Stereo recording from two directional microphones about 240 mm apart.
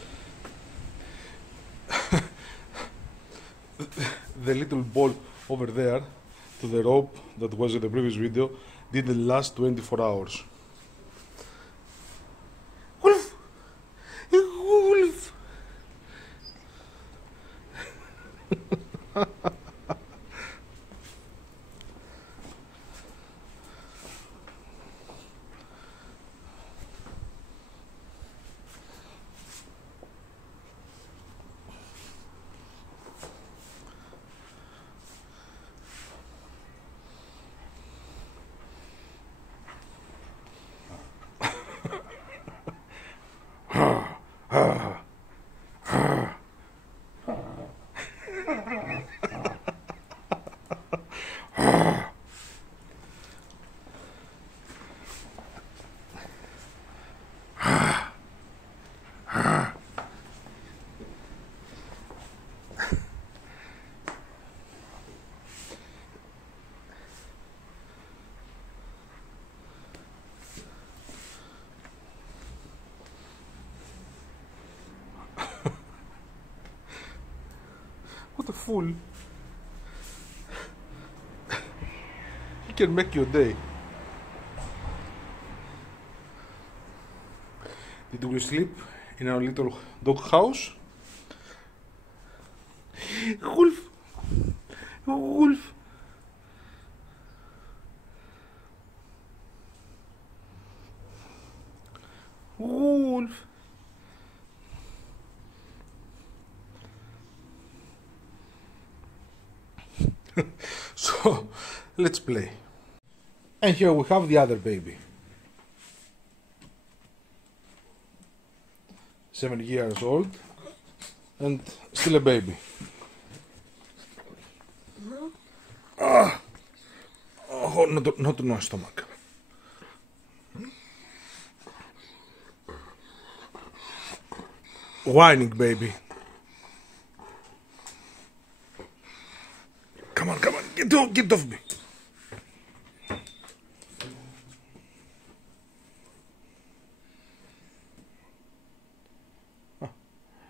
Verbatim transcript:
The little ball over there to the rope that was in the previous video didn't last twenty-four hours. Wolf! Wolf! What a fool. He can make your day. Did we sleep in our little dog house? Wolf! Wolf! Wolf! So, let's play. And here we have the other baby. Seven years old and still a baby. Ah. Oh, not, not in my stomach. Whining baby. Come on, come on, get off, get off me. Ah,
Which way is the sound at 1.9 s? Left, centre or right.
Centre.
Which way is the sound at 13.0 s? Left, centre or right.
Centre.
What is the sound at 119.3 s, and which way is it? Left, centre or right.
A man's voice, centre.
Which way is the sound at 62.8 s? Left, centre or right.
Centre.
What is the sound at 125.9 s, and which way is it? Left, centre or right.
Dog, centre.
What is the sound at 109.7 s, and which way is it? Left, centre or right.
A man's voice, centre.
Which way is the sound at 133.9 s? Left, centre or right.
Centre.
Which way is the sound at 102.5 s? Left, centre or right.
Centre.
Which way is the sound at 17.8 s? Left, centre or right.
Centre.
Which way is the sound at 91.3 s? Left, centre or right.
Centre.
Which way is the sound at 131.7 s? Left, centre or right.
Centre.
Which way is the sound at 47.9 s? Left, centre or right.
Centre.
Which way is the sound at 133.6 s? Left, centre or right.
Centre.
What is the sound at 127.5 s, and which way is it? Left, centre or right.
Speech, centre.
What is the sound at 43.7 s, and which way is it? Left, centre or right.
Gasp, centre.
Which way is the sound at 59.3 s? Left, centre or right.
Centre.